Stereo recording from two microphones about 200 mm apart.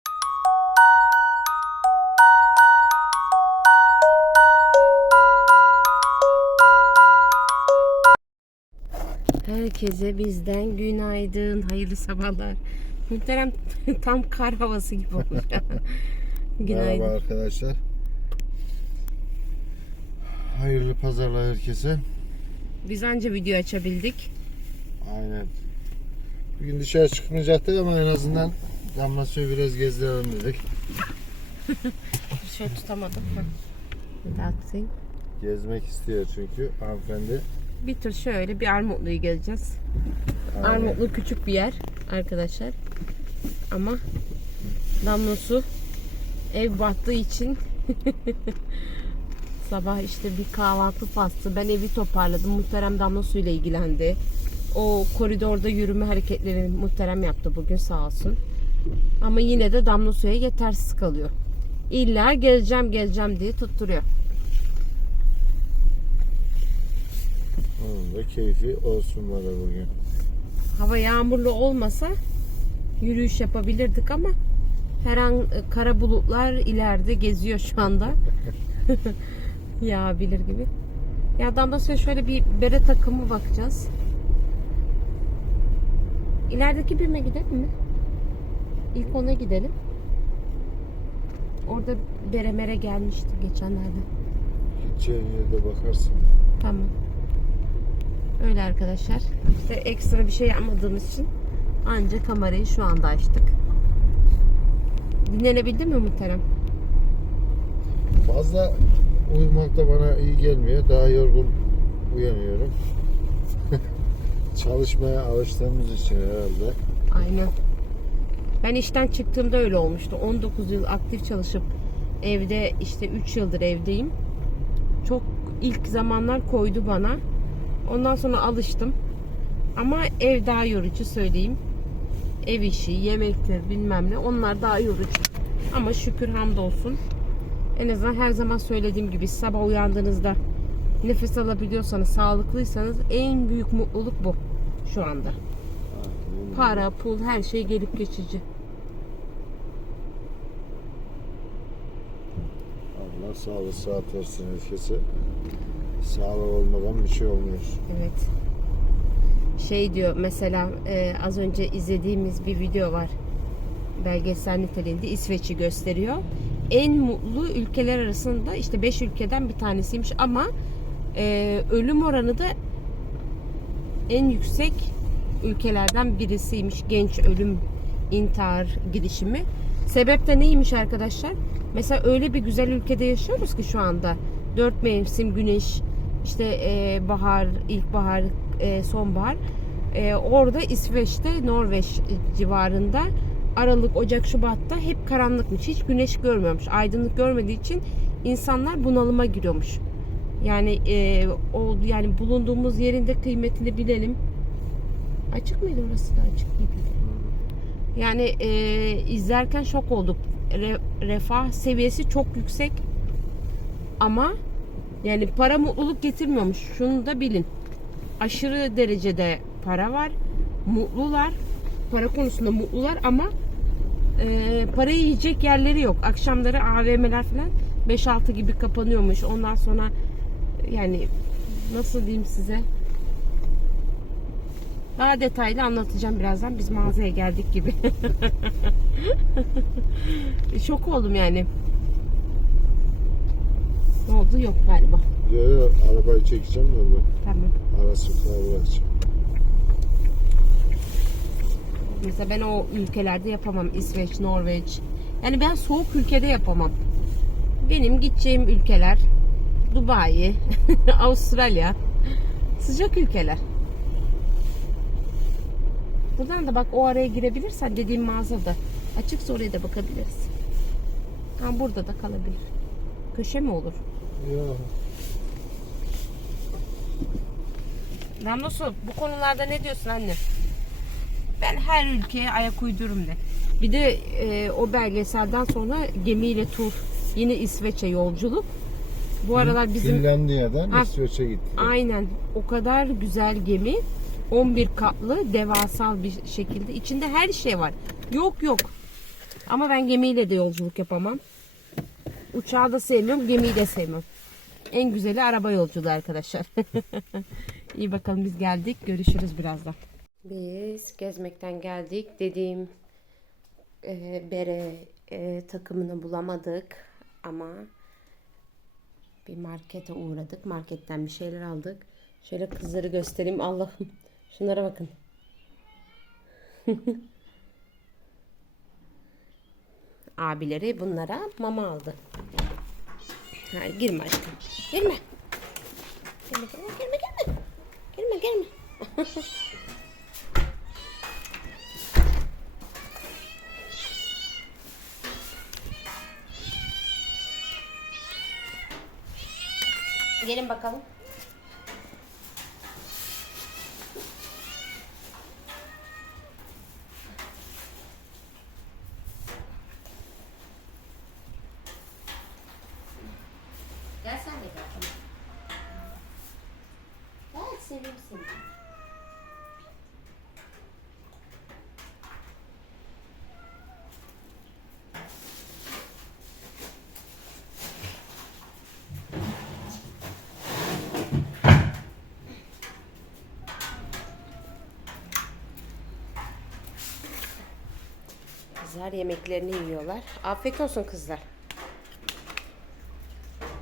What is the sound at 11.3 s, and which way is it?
Speech, 10° left (ahead or behind).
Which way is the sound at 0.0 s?
Centre (ahead or behind).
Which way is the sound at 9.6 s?
Centre (ahead or behind).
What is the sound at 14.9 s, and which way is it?
Speech, 50° left (ahead or behind).